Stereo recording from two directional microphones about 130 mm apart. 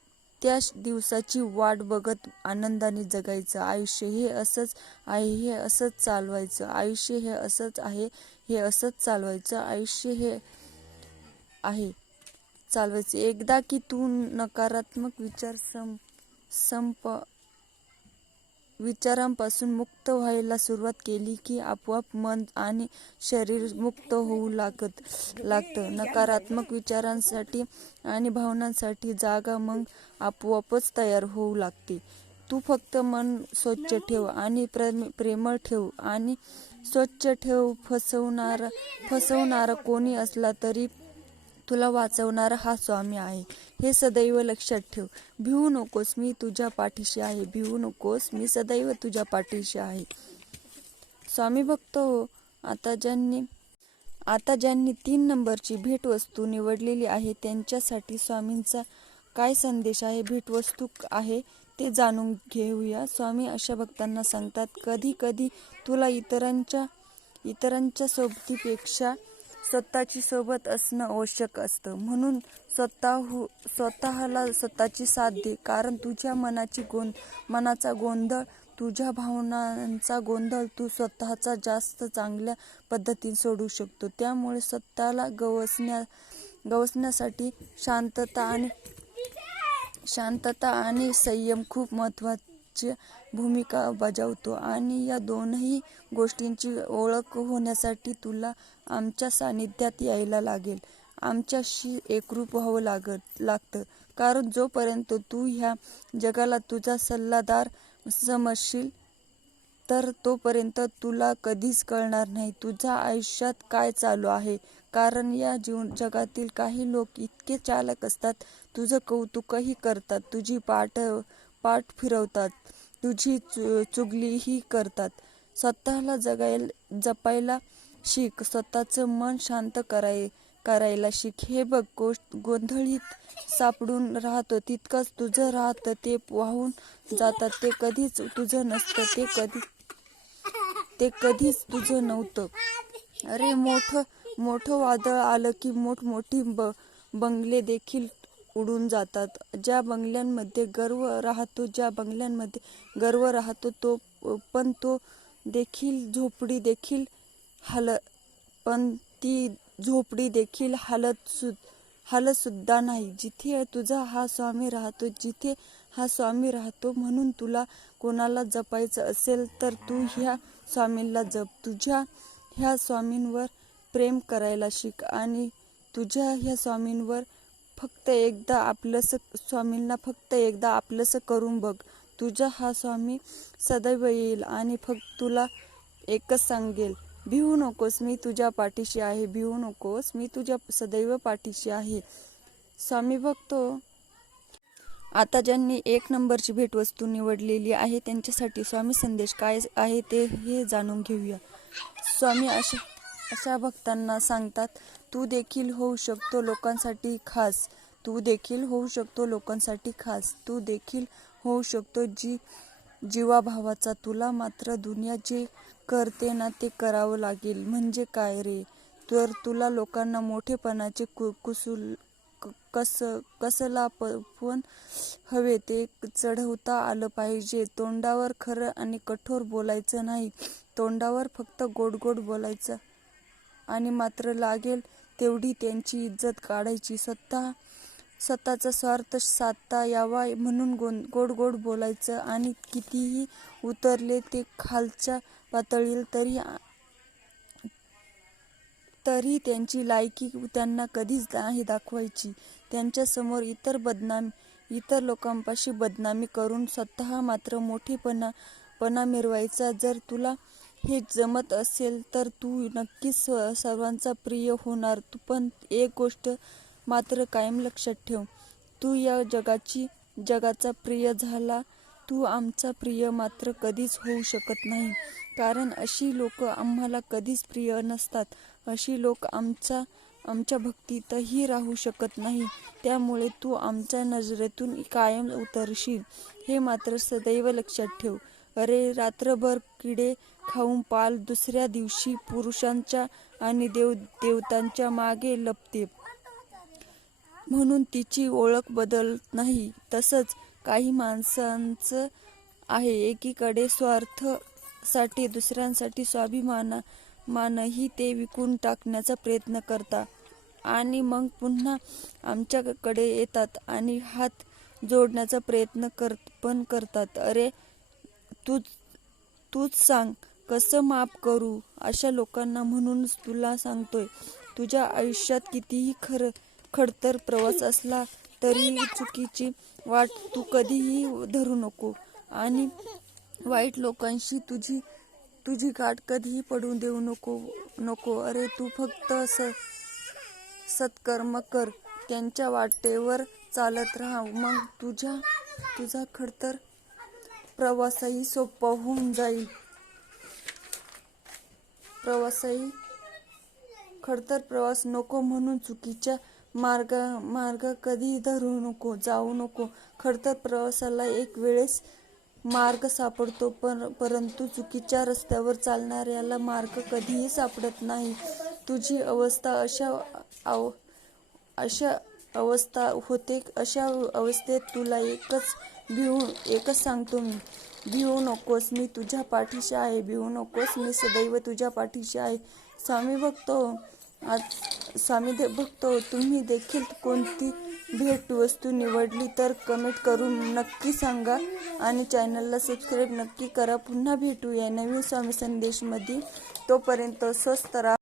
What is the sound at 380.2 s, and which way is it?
Speech, 15° right (ahead or behind).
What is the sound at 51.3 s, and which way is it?
A woman's voice, 40° right (ahead or behind).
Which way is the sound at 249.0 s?
35° right (ahead or behind).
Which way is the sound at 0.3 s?
35° right (ahead or behind).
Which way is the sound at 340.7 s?
25° right (ahead or behind).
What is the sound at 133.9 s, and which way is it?
Speech, 25° right (ahead or behind).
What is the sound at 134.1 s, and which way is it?
A woman's voice, 40° right (ahead or behind).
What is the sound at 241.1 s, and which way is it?
Speech, 20° right (ahead or behind).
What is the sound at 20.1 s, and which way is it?
Speech, 30° right (ahead or behind).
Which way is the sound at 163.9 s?
40° right (ahead or behind).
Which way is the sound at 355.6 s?
30° right (ahead or behind).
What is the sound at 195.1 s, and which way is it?
Speech, 50° right (ahead or behind).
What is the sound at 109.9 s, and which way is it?
Speech, 35° right (ahead or behind).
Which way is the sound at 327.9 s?
50° right (ahead or behind).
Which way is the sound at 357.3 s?
30° right (ahead or behind).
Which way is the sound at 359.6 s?
30° right (ahead or behind).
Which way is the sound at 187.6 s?
25° right (ahead or behind).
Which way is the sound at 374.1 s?
30° right (ahead or behind).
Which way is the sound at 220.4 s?
30° right (ahead or behind).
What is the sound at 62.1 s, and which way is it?
A woman's voice, 25° right (ahead or behind).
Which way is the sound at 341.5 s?
35° right (ahead or behind).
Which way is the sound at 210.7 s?
25° right (ahead or behind).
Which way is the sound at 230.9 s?
25° right (ahead or behind).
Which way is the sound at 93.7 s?
30° right (ahead or behind).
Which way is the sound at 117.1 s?
30° right (ahead or behind).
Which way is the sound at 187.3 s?
35° right (ahead or behind).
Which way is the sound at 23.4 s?
30° right (ahead or behind).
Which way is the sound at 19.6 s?
15° right (ahead or behind).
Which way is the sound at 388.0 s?
25° right (ahead or behind).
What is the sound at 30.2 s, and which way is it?
Speech, 40° right (ahead or behind).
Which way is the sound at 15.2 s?
20° right (ahead or behind).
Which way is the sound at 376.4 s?
35° right (ahead or behind).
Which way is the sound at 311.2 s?
40° right (ahead or behind).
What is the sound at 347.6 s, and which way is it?
Speech, 30° right (ahead or behind).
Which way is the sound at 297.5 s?
45° right (ahead or behind).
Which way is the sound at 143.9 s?
25° right (ahead or behind).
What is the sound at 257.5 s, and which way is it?
A woman's voice, 35° right (ahead or behind).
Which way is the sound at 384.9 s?
30° right (ahead or behind).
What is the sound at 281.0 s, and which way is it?
Speech, 45° right (ahead or behind).